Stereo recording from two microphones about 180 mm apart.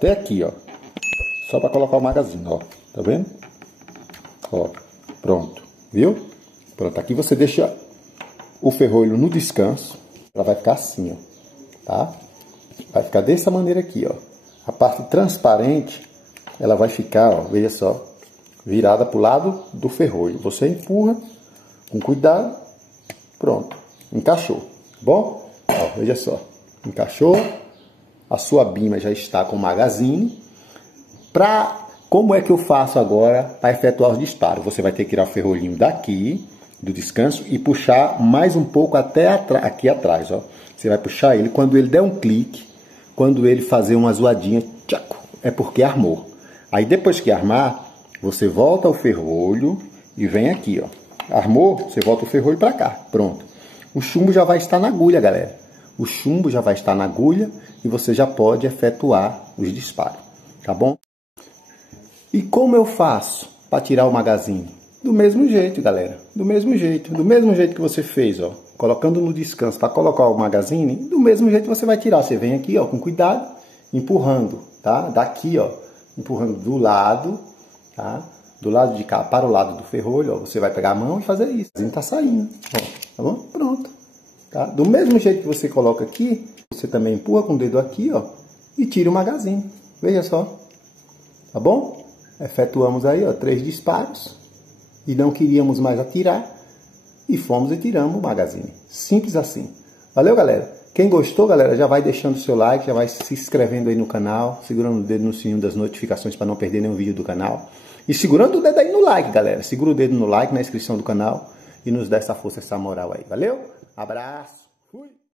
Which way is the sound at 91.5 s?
20° left (ahead or behind).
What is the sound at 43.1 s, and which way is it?
Speech, centre (ahead or behind).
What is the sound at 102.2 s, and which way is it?
Speech, 10° left (ahead or behind).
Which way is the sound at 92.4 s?
20° left (ahead or behind).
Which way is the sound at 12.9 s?
15° left (ahead or behind).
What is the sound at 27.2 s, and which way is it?
Speech, 5° right (ahead or behind).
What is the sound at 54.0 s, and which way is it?
A man's voice, 5° left (ahead or behind).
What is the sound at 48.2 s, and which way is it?
A man's voice, 5° left (ahead or behind).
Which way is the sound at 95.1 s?
20° left (ahead or behind).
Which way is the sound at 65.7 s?
10° right (ahead or behind).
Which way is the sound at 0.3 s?
5° left (ahead or behind).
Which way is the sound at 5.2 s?
10° left (ahead or behind).